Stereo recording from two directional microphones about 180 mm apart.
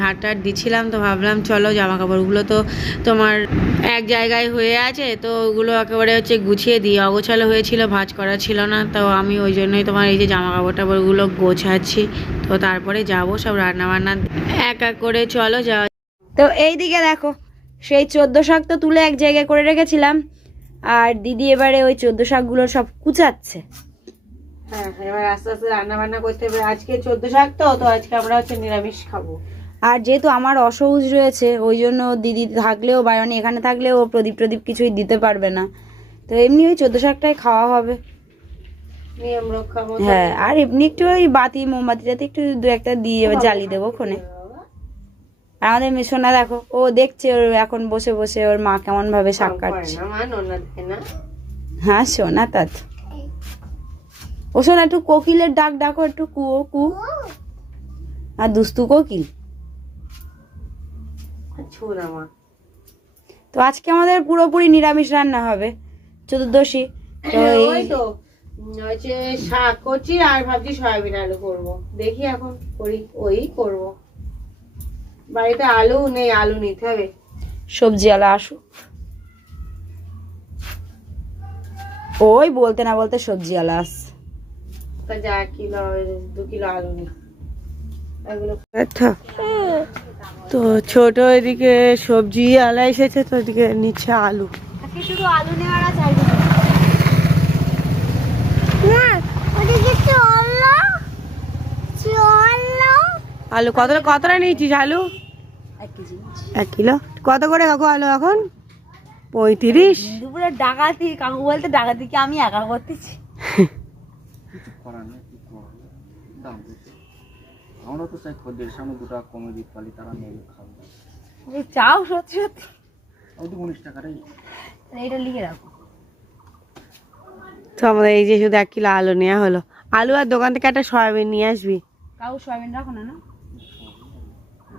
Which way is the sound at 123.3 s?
Centre (ahead or behind).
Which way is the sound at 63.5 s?
15° right (ahead or behind).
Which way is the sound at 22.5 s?
15° right (ahead or behind).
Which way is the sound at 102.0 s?
35° right (ahead or behind).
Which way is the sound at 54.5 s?
20° right (ahead or behind).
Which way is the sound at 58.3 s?
15° right (ahead or behind).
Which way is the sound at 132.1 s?
Centre (ahead or behind).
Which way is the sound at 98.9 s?
45° right (ahead or behind).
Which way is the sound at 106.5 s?
15° right (ahead or behind).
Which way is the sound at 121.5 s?
10° left (ahead or behind).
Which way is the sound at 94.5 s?
Centre (ahead or behind).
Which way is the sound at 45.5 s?
10° right (ahead or behind).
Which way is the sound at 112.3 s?
10° left (ahead or behind).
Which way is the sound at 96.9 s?
65° right (ahead or behind).